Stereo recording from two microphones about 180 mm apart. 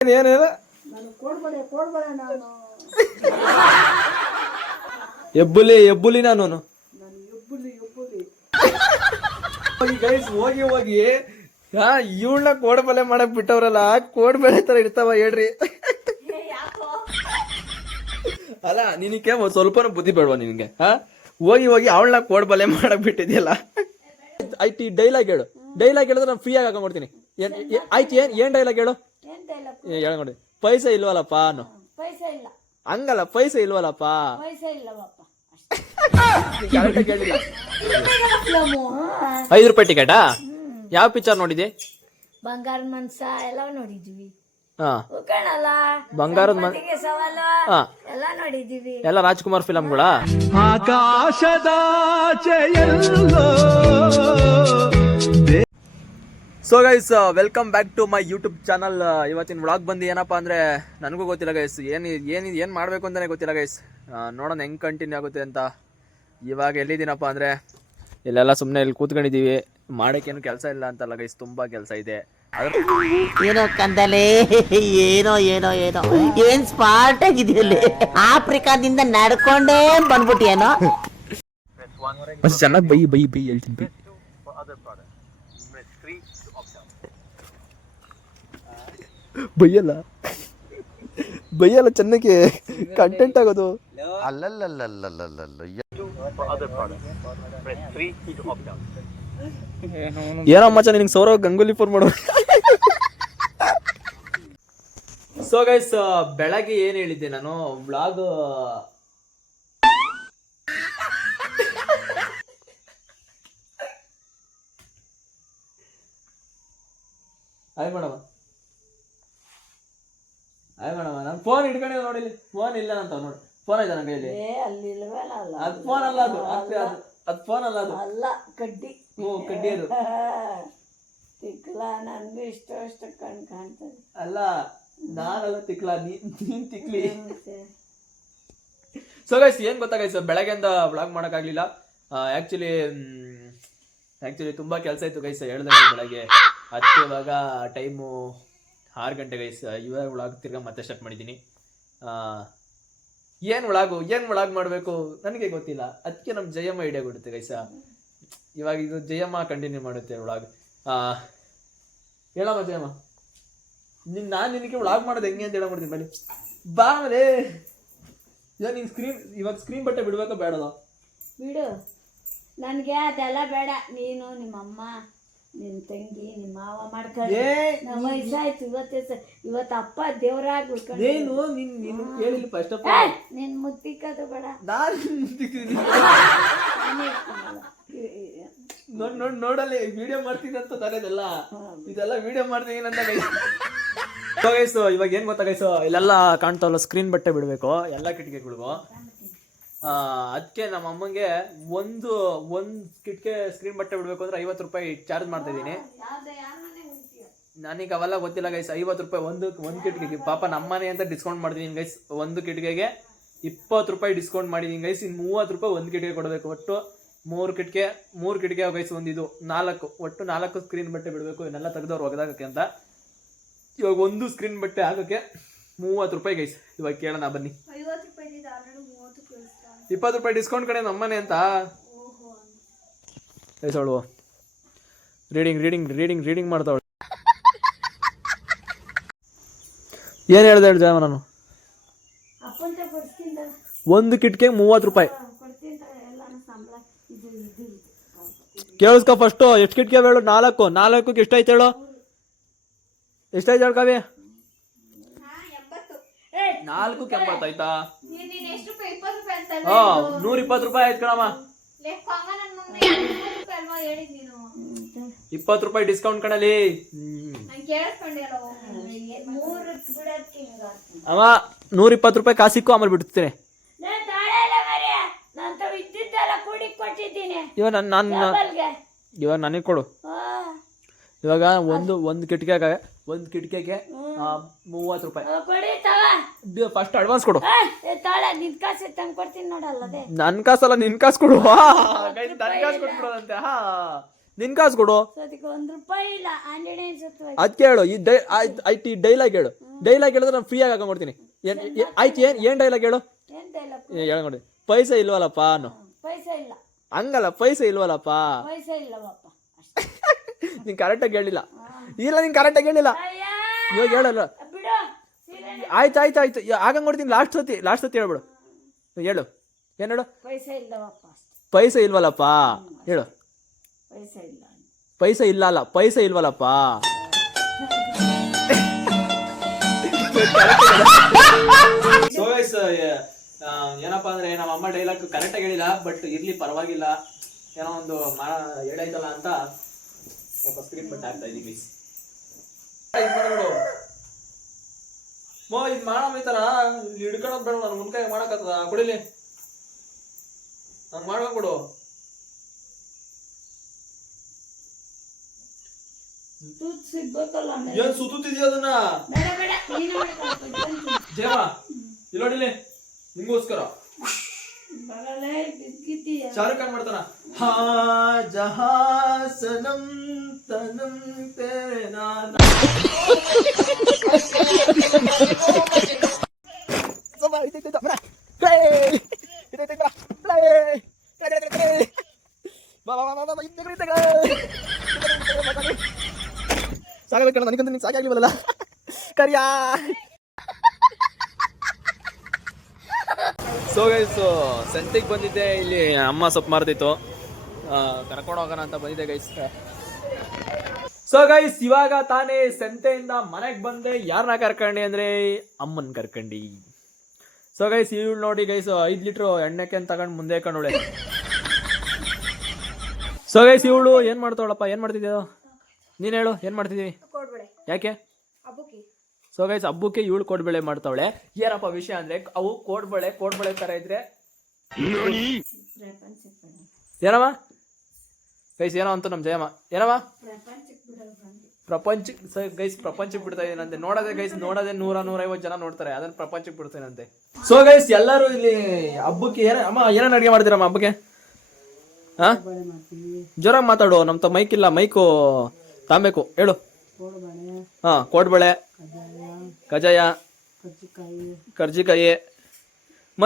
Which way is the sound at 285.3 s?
60° right (ahead or behind).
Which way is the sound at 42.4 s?
15° right (ahead or behind).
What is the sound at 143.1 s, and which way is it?
Cricket, centre (ahead or behind).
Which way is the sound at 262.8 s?
Centre (ahead or behind).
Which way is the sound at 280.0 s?
10° right (ahead or behind).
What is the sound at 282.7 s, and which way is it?
Speech, 10° right (ahead or behind).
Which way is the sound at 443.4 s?
15° left (ahead or behind).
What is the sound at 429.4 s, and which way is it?
Speech, centre (ahead or behind).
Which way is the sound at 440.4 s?
15° left (ahead or behind).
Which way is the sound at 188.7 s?
Centre (ahead or behind).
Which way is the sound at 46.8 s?
15° right (ahead or behind).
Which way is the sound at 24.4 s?
25° left (ahead or behind).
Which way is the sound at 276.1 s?
10° right (ahead or behind).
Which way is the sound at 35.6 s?
20° left (ahead or behind).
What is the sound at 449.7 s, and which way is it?
Speech, 5° left (ahead or behind).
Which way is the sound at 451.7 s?
10° left (ahead or behind).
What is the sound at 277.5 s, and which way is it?
Speech, 5° left (ahead or behind).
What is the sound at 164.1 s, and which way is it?
A man's voice, 5° right (ahead or behind).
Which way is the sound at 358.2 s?
5° right (ahead or behind).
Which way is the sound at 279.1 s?
5° left (ahead or behind).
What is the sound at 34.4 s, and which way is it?
A woman's voice, 25° right (ahead or behind).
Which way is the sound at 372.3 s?
Centre (ahead or behind).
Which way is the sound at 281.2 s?
15° left (ahead or behind).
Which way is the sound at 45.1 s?
20° right (ahead or behind).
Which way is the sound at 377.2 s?
35° right (ahead or behind).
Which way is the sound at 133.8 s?
10° right (ahead or behind).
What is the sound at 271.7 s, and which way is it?
Speech, 10° left (ahead or behind).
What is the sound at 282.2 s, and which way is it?
Speech, 10° left (ahead or behind).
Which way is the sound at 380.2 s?
25° right (ahead or behind).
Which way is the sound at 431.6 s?
10° right (ahead or behind).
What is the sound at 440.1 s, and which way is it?
Speech, 25° left (ahead or behind).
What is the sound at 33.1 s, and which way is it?
Speech, 20° left (ahead or behind).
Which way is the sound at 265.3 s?
5° right (ahead or behind).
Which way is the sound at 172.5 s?
15° right (ahead or behind).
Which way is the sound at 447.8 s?
15° left (ahead or behind).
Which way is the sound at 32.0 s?
20° right (ahead or behind).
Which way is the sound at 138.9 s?
Centre (ahead or behind).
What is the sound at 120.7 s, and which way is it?
Speech, centre (ahead or behind).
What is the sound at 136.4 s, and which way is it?
Speech, centre (ahead or behind).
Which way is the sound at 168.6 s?
Centre (ahead or behind).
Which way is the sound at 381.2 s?
40° right (ahead or behind).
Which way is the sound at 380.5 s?
20° right (ahead or behind).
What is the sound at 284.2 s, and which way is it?
Speech, 15° right (ahead or behind).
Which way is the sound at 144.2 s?
5° right (ahead or behind).